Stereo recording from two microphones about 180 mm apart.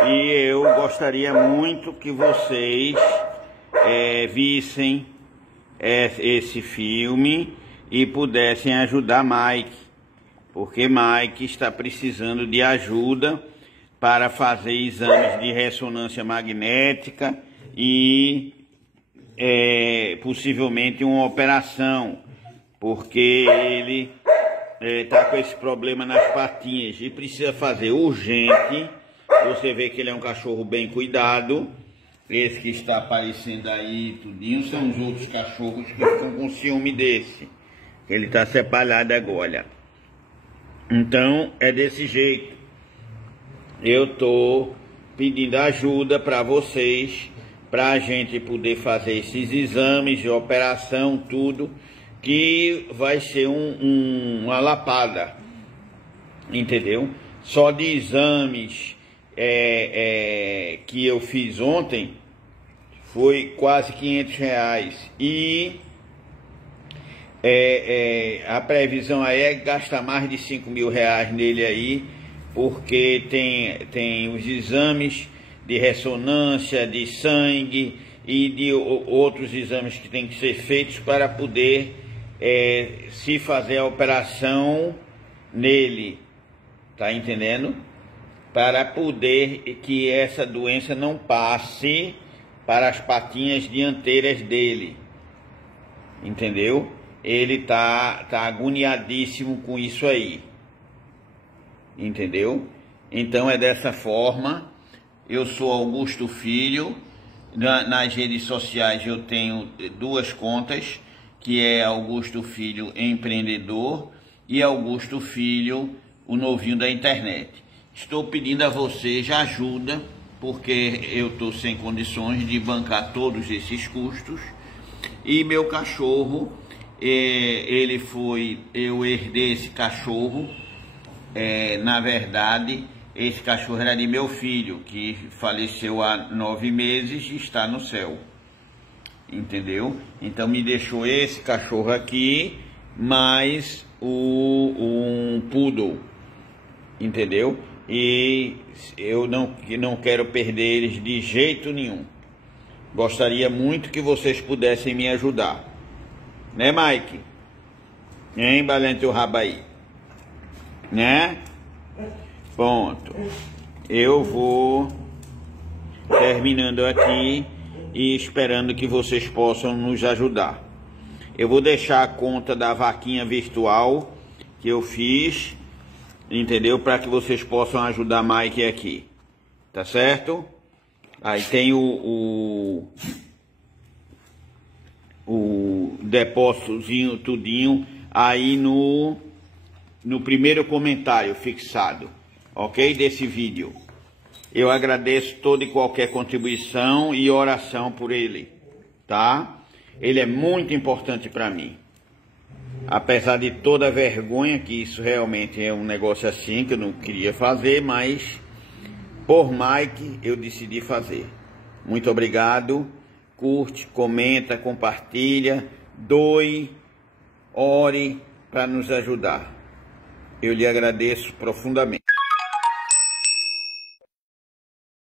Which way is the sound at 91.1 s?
30° right (ahead or behind).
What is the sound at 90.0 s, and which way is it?
A man's voice, centre (ahead or behind).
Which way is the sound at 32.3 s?
10° right (ahead or behind).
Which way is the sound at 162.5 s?
Centre (ahead or behind).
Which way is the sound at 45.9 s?
5° right (ahead or behind).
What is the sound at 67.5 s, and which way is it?
Speech, 5° right (ahead or behind).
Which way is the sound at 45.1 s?
5° right (ahead or behind).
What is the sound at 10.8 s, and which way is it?
Speech, centre (ahead or behind).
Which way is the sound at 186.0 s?
Centre (ahead or behind).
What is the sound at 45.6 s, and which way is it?
A man's voice, 30° right (ahead or behind).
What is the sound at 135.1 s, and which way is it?
A man's voice, 10° left (ahead or behind).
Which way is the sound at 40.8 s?
5° right (ahead or behind).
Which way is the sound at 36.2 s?
15° right (ahead or behind).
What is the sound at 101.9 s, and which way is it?
A man's voice, 5° right (ahead or behind).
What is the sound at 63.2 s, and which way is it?
Speech, 5° right (ahead or behind).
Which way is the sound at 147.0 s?
Centre (ahead or behind).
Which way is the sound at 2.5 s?
Centre (ahead or behind).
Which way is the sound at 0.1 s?
5° left (ahead or behind).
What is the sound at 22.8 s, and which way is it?
A man's voice, 5° right (ahead or behind).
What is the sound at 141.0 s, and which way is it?
A man's voice, centre (ahead or behind).